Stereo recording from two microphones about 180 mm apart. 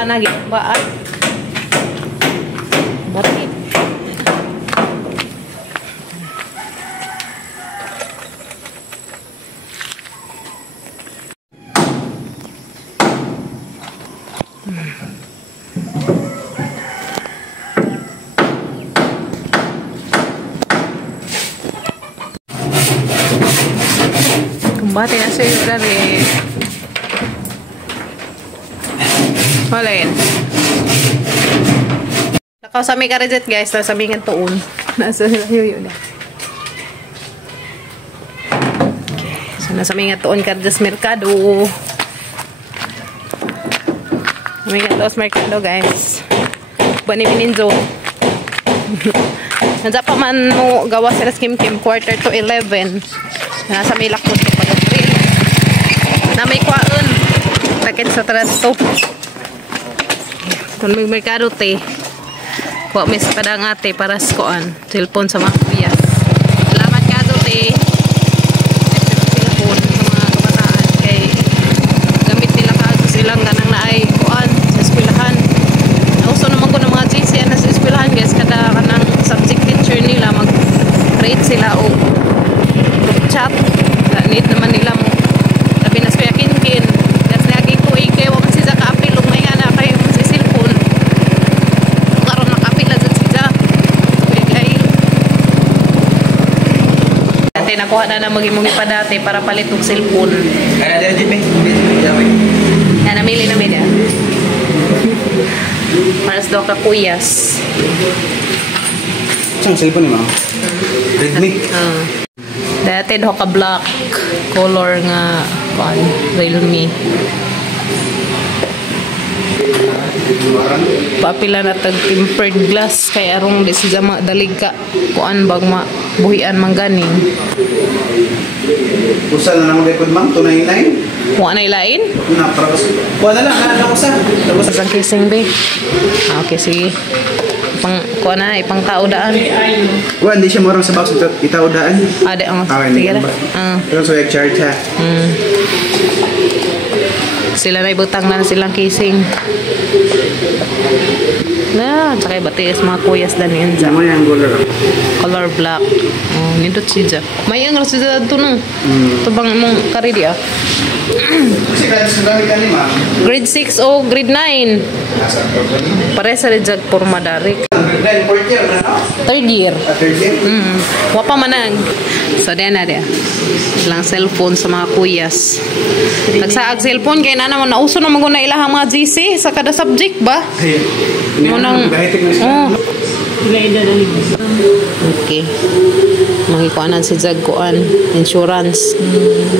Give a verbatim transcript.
lagi mbak berarti kembali nasi dari Malain. Nakaw sa may karejit guys, nasa may tuon. Nasa yuyo na. Okay, so nasa may tuon karejit merkado. May tuon merkado guys. Bani mininjo. Nandiyan pa man mo gawa sila Kim Kim quarter to eleven. Nasa may lakot ko pa doon. Na may kwaon. Takit sa trasto. Kung may merkado te, kuha may padang ate para sa kuan, cellphone sa mga kuyas. Salamat ka do te. Cellphone sa mga kabataan kay gamit nila kaso silang ganang naay kuan sa eskwelahan. Nauso naman ko ng mga G C na sa eskwelahan guys, kada kanang subject teacher nila mag-rate sila o group chat. Need naman nila mo. Sabi na Kuya Kinkin, that's lagi ko ikaw man si Zaka apil ug may ana kayo si cellphone. Karon nakapila jud si Zaka. Kuya Dati nakuha na na magimong ipadate para palit og cellphone. Kaya dili jud mi. Na namili na mi dia. Para sa ka kuyas. Saan cellphone mo? Redmi. Ah. Dati do ka black color nga kuan Realme. Papila na tag tempered glass kay arong di siya dalig ka kuan bag ma buhian man ganing. Usa na nang record ma'am tunay nine. Wa na ilain? Na para wa na lang ana usa. Tapos ang casing be. Ah okay sige. Pang kuha na, ipang kaudaan. Wala, hindi siya marang sa box itaudaan. Ah, di, ang sige na. Pero so, charge ha. Mm. Sila na ibutang na silang casing. Na, tsaka ibatiis mga kuyas dan yun dyan. Ano yung color? Color black. Oh, nindot siya. May ang raso dyan ito no. Ito bang mong kari di ah? Kasi grade six gamit ka ni ma? Grade six o grade nine. Pare sa rejag forma dari. Grade nine, fourth year na no? Third year. Ah, third year? Mm. Wapa manang. So, diyan na diyan. Ilang cellphone sa mga kuyas. Nagsaag cellphone kaya na naman nauso na maguna ilahang mga G C sa kada subject ba? Munang oh. Okay. Magikuanan si Jagkuan insurance.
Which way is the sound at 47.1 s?
10° right (ahead or behind).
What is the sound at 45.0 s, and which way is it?
Speech, 10° right (ahead or behind).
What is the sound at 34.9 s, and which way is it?
Speech, 15° right (ahead or behind).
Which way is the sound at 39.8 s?
5° right (ahead or behind).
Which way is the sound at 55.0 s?
55° left (ahead or behind).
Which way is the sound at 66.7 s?
5° left (ahead or behind).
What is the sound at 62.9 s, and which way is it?
Speech, centre (ahead or behind).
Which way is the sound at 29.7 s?
5° left (ahead or behind).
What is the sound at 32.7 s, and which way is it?
A woman's voice, centre (ahead or behind).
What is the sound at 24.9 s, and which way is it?
Speech, 10° left (ahead or behind).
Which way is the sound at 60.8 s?
15° right (ahead or behind).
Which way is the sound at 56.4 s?
Centre (ahead or behind).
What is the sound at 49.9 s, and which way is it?
Speech, 5° right (ahead or behind).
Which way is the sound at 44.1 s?
35° right (ahead or behind).